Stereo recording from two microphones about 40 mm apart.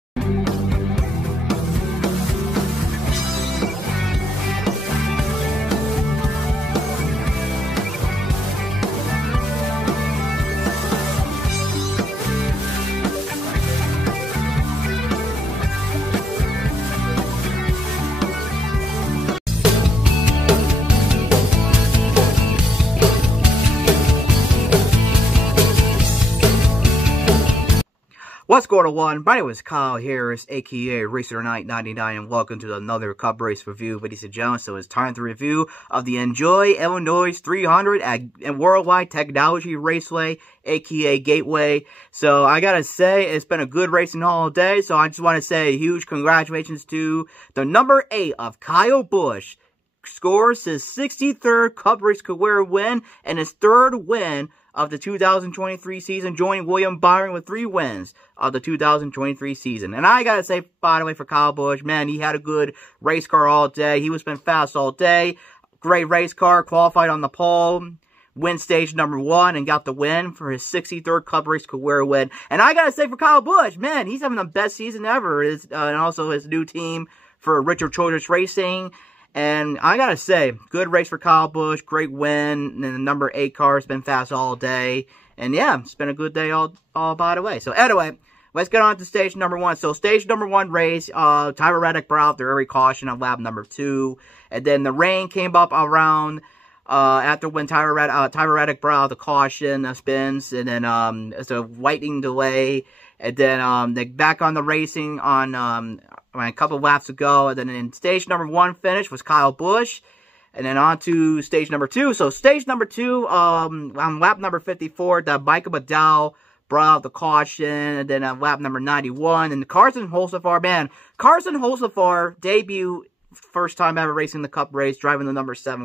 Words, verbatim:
What's going on? My name is Kyle Harris, aka Racer Knight ninety-nine, and welcome to another Cup Race review, ladies and gentlemen. So it's time to review of the Enjoy Illinois three hundred at Worldwide Technology Raceway, aka Gateway. So I gotta say, it's been a good racing all day. So I just want to say huge congratulations to the number eight of Kyle Busch. Scores his sixty-third Cup Race career win and his third win of the two thousand twenty-three season, joining William Byron with three wins of the two thousand twenty-three season. And I gotta say, by the way, for Kyle Busch, man, he had a good race car all day. He was been fast all day. Great race car, qualified on the pole, win stage number one, and got the win for his sixty-third Cup Race career win. And I gotta say, for Kyle Busch, man, he's having the best season ever. His, uh, and also his new team for Richard Childress Racing. And I gotta say, good race for Kyle Busch, great win, and the number eight car has been fast all day. And yeah, it's been a good day all, all by the way. So anyway, let's get on to stage number one. So stage number one race, uh, Tyler Reddick brought out the early caution on lap number two. And then the rain came up around, uh, after when Tyler, Red, uh, Tyler Reddick brought out the caution uh, spins. And then, um, it's a lightning delay. And then, um, they back on the racing on, um, a couple of laps ago. And then in stage number one finish was Kyle Busch. And then on to stage number two. So stage number two, um, on lap number fifty-four, the Michael Bedell brought out the caution. And then on lap number ninety-one, and the Carson Hocevar, man, Carson Hocevar debut, first time ever racing the Cup race, driving the number seven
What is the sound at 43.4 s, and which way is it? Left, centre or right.
Speech, left.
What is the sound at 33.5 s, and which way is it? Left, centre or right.
Speech, left.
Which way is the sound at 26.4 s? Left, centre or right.
Centre.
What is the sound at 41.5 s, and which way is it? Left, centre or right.
Speech, left.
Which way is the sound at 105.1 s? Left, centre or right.
Left.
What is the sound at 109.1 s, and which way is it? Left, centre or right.
Speech, left.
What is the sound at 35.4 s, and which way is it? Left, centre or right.
Speech, left.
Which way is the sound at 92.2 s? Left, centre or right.
Left.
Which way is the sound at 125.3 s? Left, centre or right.
Left.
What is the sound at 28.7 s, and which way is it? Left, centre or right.
Speech, left.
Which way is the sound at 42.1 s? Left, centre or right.
Left.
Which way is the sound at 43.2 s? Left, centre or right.
Left.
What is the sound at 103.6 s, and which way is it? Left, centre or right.
Speech, left.